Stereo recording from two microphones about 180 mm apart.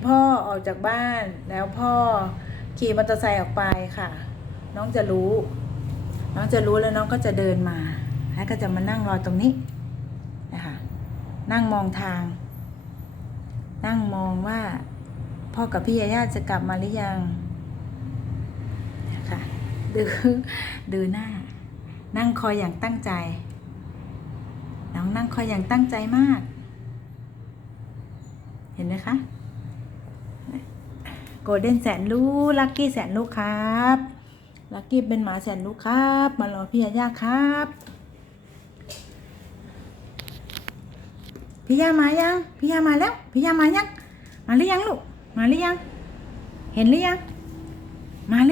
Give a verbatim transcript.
พ่อออกจากบ้านแล้วพ่อขี่มอเตอร์ไซค์ออกไปค่ะน้องจะรู้น้องจะรู้แล้วน้องก็จะเดินมาแล้วก็จะมานั่งรอตรงนี้นะคะนั่งมองทางนั่งมองว่าพ่อกับพี่ยาย่าจะกลับมาหรือยังนะคะดูดูหน้านั่งคอยอย่างตั้งใจน้องนั่งคอยอย่างตั้งใจมากเห็นไหมคะโกลเด้นแสนรู้ลักกี้แสนรู้ครับลักกี้เป็นหมาแสนรู้ครับมารอพี่ยาย่าครับพี่ยามายังพี่ยามาแล้วพี่ยามายังมาหรือยังลูกมาหรือยังเห็นหรือยังมา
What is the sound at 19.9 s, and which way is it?
A woman's voice, 20° left (ahead or behind).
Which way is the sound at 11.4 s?
20° left (ahead or behind).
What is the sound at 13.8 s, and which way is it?
A woman's voice, 20° left (ahead or behind).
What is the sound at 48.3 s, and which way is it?
A woman's voice, 10° left (ahead or behind).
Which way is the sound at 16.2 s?
20° left (ahead or behind).